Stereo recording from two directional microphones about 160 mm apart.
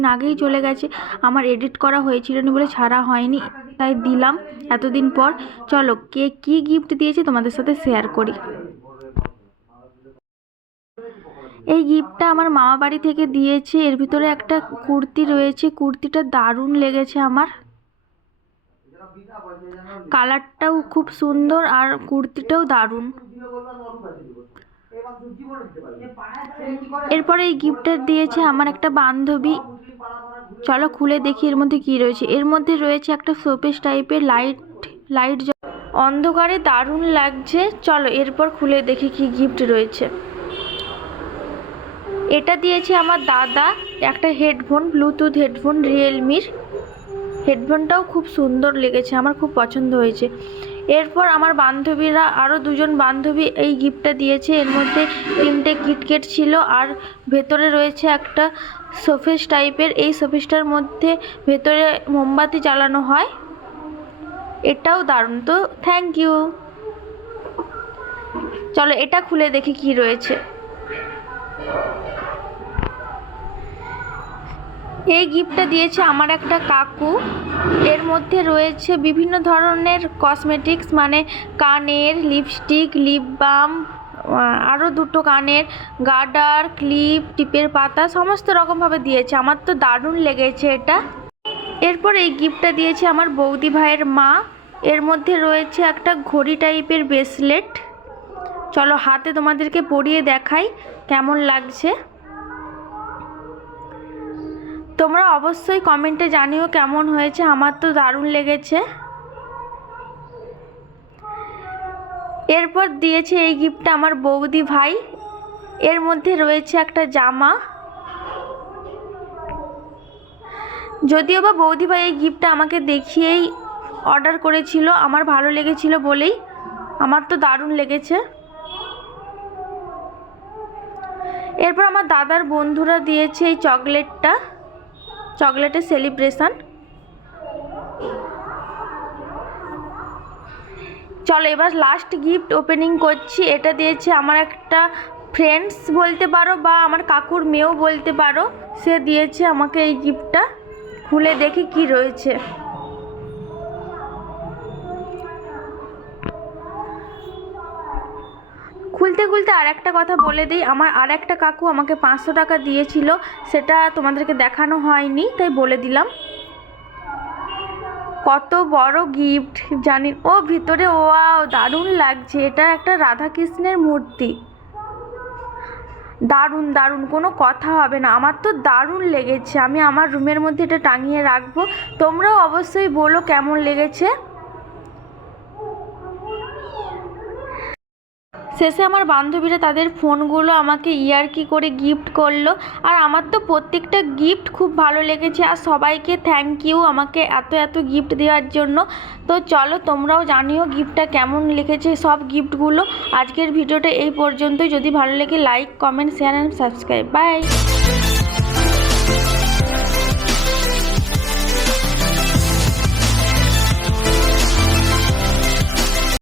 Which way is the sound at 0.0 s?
35° right (ahead or behind).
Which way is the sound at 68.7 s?
30° right (ahead or behind).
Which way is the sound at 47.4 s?
35° right (ahead or behind).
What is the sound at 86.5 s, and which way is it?
A woman's voice, 30° right (ahead or behind).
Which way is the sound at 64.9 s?
30° right (ahead or behind).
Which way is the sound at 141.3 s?
30° right (ahead or behind).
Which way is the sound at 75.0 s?
30° right (ahead or behind).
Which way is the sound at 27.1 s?
30° right (ahead or behind).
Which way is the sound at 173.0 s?
30° right (ahead or behind).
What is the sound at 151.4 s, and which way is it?
A woman's voice, 30° right (ahead or behind).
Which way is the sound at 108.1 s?
35° right (ahead or behind).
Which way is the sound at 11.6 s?
35° right (ahead or behind).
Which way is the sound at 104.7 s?
35° right (ahead or behind).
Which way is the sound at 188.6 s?
35° right (ahead or behind).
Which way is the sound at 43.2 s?
35° right (ahead or behind).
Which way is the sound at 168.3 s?
30° right (ahead or behind).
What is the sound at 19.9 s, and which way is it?
A woman's voice, 35° right (ahead or behind).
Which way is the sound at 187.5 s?
30° right (ahead or behind).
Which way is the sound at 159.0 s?
25° right (ahead or behind).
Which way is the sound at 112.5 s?
30° right (ahead or behind).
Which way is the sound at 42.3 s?
35° right (ahead or behind).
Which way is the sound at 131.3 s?
30° right (ahead or behind).